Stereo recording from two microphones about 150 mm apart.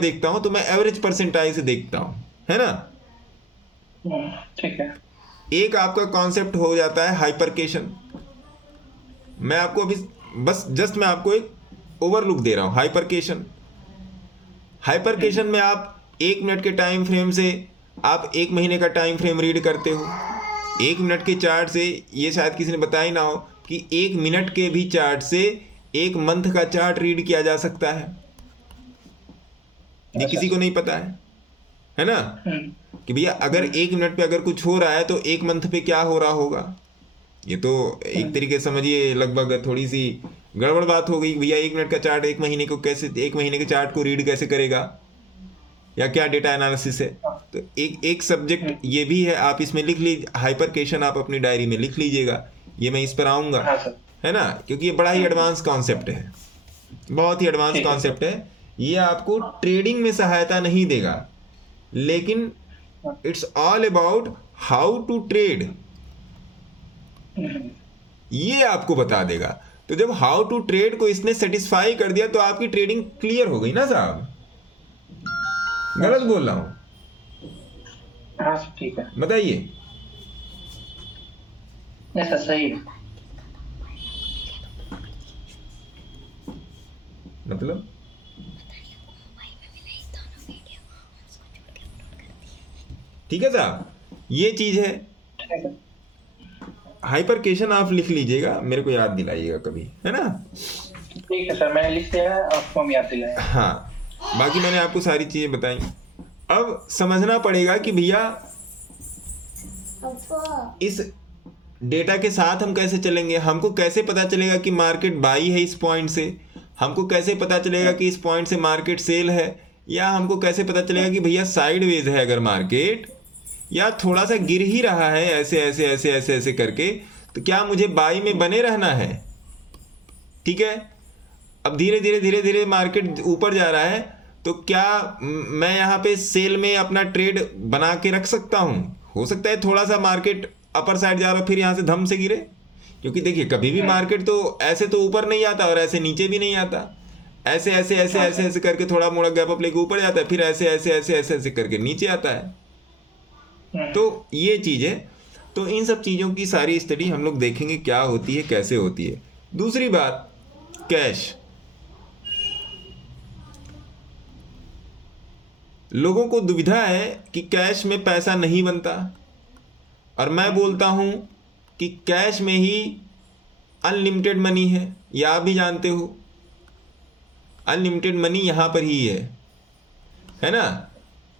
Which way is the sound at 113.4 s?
50° right (ahead or behind).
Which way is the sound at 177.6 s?
50° right (ahead or behind).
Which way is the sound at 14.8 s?
50° right (ahead or behind).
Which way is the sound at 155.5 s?
45° right (ahead or behind).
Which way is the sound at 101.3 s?
10° left (ahead or behind).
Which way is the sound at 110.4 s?
60° right (ahead or behind).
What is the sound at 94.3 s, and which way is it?
Speech, 50° right (ahead or behind).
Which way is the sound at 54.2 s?
55° right (ahead or behind).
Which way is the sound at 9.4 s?
50° right (ahead or behind).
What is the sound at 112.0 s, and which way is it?
Speech, 55° right (ahead or behind).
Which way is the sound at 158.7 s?
60° right (ahead or behind).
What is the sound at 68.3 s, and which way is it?
Speech, 50° right (ahead or behind).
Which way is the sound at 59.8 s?
65° right (ahead or behind).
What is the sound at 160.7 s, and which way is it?
Speech, 55° right (ahead or behind).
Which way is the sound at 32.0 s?
65° right (ahead or behind).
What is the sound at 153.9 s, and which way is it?
Speech, 70° right (ahead or behind).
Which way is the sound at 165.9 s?
55° right (ahead or behind).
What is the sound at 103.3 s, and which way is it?
A man's voice, 60° right (ahead or behind).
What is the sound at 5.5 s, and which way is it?
A man's voice, 60° right (ahead or behind).